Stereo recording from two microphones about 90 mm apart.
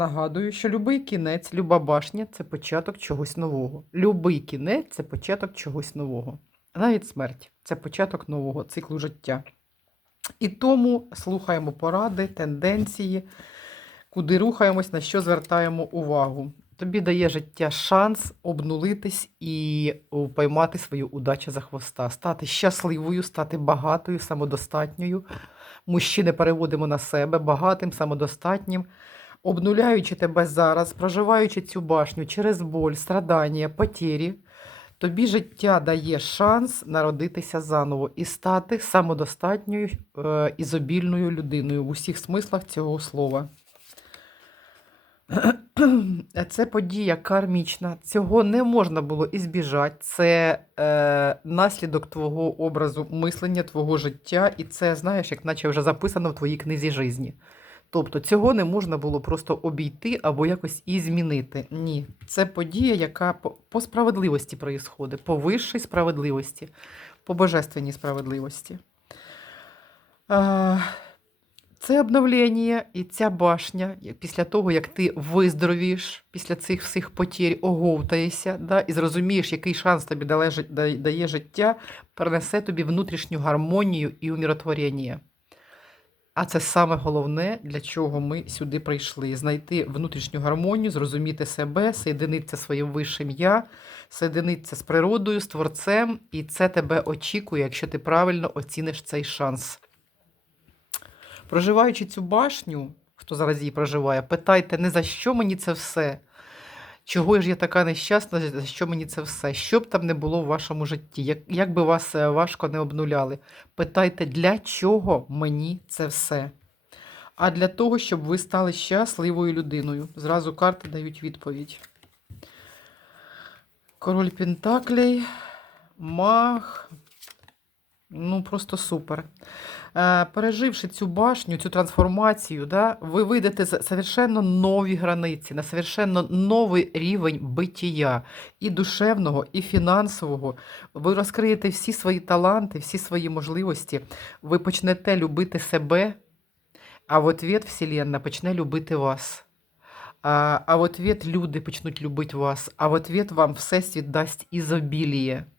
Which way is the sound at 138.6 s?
50° left (ahead or behind).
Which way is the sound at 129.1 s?
35° left (ahead or behind).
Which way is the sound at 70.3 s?
50° left (ahead or behind).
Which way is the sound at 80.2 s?
25° left (ahead or behind).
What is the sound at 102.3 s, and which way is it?
Speech, 90° left.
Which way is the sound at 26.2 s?
20° right (ahead or behind).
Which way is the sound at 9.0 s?
40° left (ahead or behind).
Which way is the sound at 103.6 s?
5° right (ahead or behind).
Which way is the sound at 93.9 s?
45° left (ahead or behind).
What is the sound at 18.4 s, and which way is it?
Speech, 60° left (ahead or behind).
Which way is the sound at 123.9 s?
65° left (ahead or behind).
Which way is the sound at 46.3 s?
55° left (ahead or behind).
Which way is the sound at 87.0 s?
20° right (ahead or behind).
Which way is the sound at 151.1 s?
35° left (ahead or behind).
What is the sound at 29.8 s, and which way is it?
A woman's voice, 30° left (ahead or behind).